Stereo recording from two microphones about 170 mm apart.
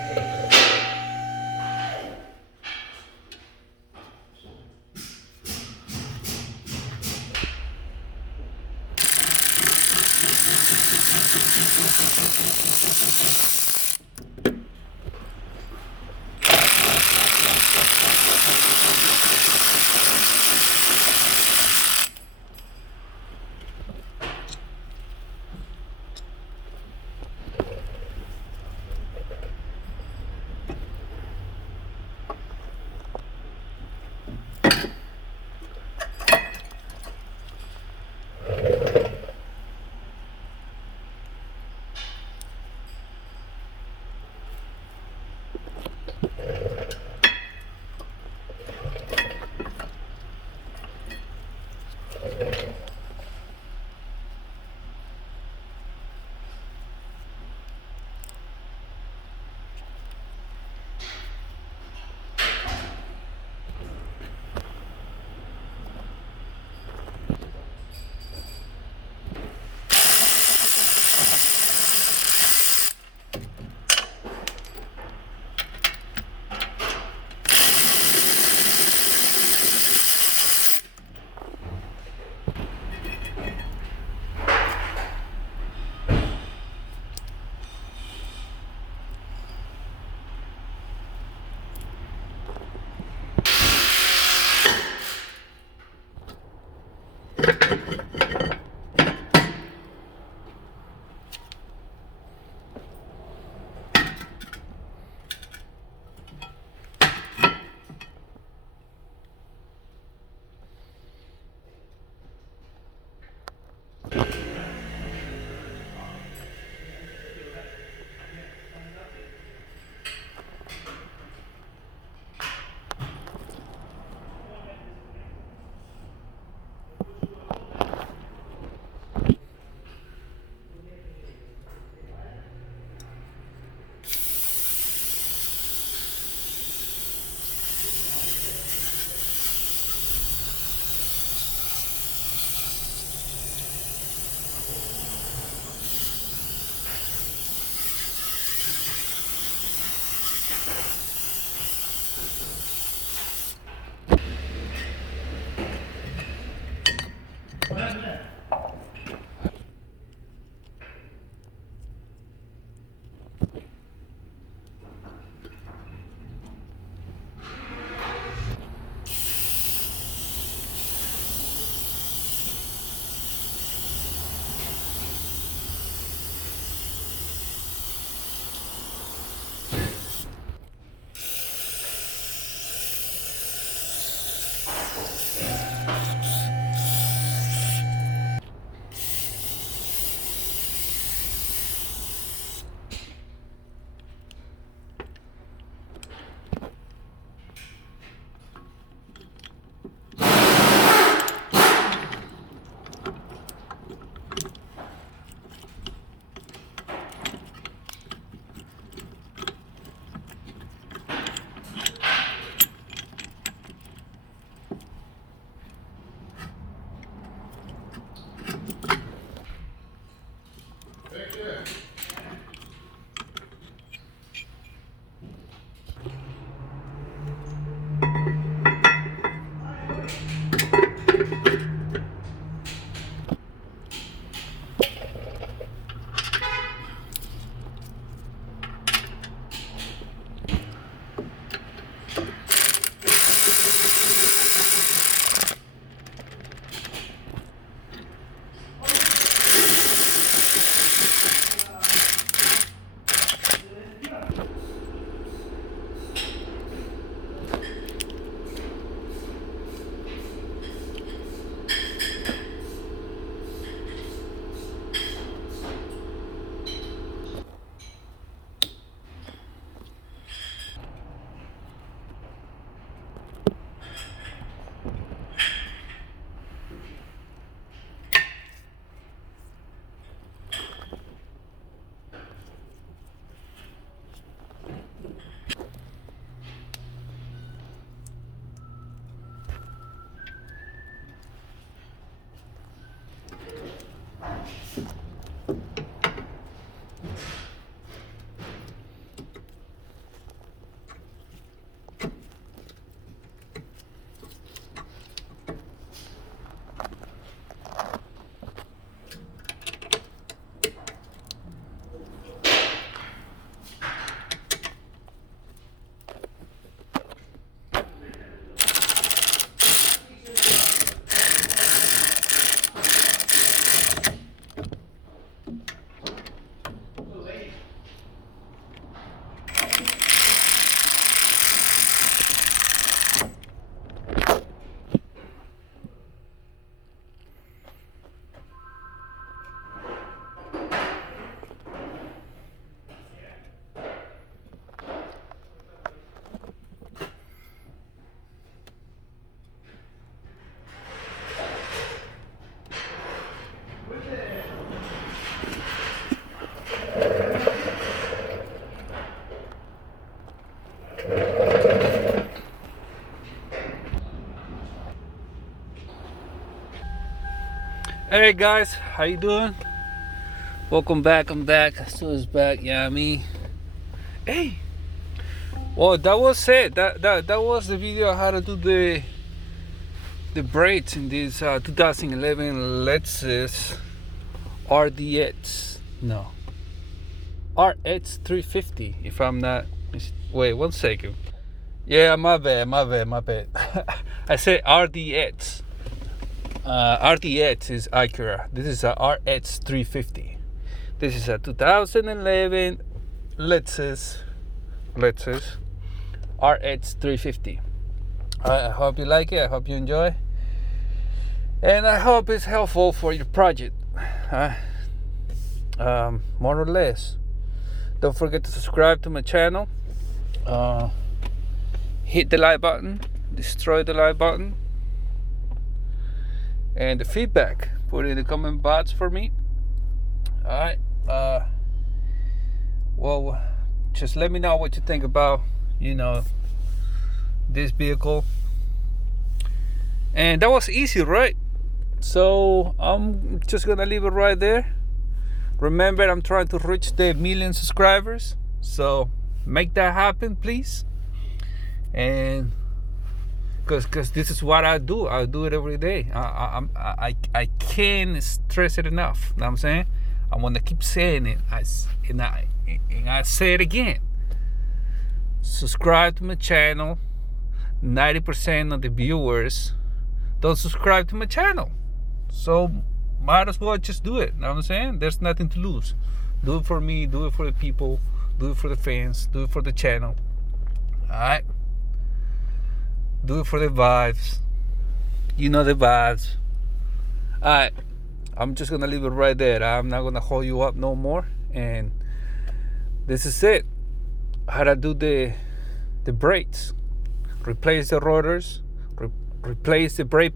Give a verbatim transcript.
Hey guys, how you doing? Welcome back. I'm back. Stu's back. Yeah, me. Hey. Well, that was it. That that that was the video on how to do the the brakes in this uh, two thousand eleven Lexus R D X. No. R X three fifty. If I'm not. Wait, one second. Yeah, my bad. My bad. My bad. I said R D X. Uh, R D X is Acura. This is a R X three fifty. This is a two thousand eleven Lexus Lexus R X three fifty. I hope you like it. I hope you enjoy, and I hope it's helpful for your project. Uh, um, more or less. Don't forget to subscribe to my channel. Uh, hit the like button. Destroy the like button. And the feedback, put it in the comment box for me. All right. Uh, well, just let me know what you think about, you know, this vehicle. And that was easy, right? So I'm just gonna leave it right there. Remember, I'm trying to reach the million subscribers, so make that happen, please. And Cause, cause this is what I do. I do it every day. I, I, I, I can't stress it enough. You know what I'm saying? I want to keep saying it. I, and I, and I say it again. Subscribe to my channel. ninety percent of the viewers don't subscribe to my channel, so might as well just do it. You know what I'm saying? There's nothing to lose. Do it for me. Do it for the people. Do it for the fans. Do it for the channel. All right. Do it for the vibes. You know the vibes. Alright. I'm just gonna leave it right there. I'm not gonna hold you up no more. And this is it. How to do the the brakes. Replace the rotors. Re replace the brake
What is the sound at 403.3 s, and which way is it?
A man's voice, 25° left (ahead or behind).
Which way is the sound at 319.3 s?
60° left (ahead or behind).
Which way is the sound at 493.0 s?
15° left (ahead or behind).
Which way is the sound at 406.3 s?
5° right (ahead or behind).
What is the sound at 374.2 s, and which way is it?
A man's voice, 5° left (ahead or behind).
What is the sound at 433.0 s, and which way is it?
Speech, 30° left (ahead or behind).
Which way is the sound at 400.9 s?
Centre (ahead or behind).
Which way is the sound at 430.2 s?
30° left (ahead or behind).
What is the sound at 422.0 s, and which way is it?
Speech, 5° right (ahead or behind).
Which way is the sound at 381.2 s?
10° left (ahead or behind).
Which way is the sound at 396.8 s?
5° right (ahead or behind).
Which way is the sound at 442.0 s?
20° right (ahead or behind).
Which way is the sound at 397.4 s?
15° left (ahead or behind).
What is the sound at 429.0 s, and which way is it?
Speech, 10° left (ahead or behind).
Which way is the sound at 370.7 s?
5° left (ahead or behind).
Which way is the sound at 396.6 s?
25° right (ahead or behind).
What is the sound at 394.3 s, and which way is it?
Speech, 5° left (ahead or behind).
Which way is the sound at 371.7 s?
25° right (ahead or behind).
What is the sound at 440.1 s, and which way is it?
Speech, 5° left (ahead or behind).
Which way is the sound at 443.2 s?
15° left (ahead or behind).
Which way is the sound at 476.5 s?
15° right (ahead or behind).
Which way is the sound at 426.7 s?
Centre (ahead or behind).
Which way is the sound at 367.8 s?
5° left (ahead or behind).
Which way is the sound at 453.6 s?
15° right (ahead or behind).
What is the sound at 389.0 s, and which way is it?
A man's voice, 5° left (ahead or behind).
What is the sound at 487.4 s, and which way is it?
Speech, 10° right (ahead or behind).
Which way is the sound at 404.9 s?
Centre (ahead or behind).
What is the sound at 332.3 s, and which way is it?
Mechanisms, 45° left (ahead or behind).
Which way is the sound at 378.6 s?
5° left (ahead or behind).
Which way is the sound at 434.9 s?
10° left (ahead or behind).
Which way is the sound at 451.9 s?
5° left (ahead or behind).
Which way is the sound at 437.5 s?
Centre (ahead or behind).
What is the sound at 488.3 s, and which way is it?
Speech, 15° left (ahead or behind).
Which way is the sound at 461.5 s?
10° right (ahead or behind).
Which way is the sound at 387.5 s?
25° left (ahead or behind).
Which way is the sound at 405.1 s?
5° left (ahead or behind).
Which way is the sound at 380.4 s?
5° right (ahead or behind).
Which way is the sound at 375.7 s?
25° left (ahead or behind).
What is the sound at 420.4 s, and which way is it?
Speech, 20° right (ahead or behind).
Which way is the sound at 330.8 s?
60° left (ahead or behind).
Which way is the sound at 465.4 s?
15° left (ahead or behind).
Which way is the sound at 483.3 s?
Centre (ahead or behind).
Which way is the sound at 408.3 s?
25° left (ahead or behind).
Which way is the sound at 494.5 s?
Centre (ahead or behind).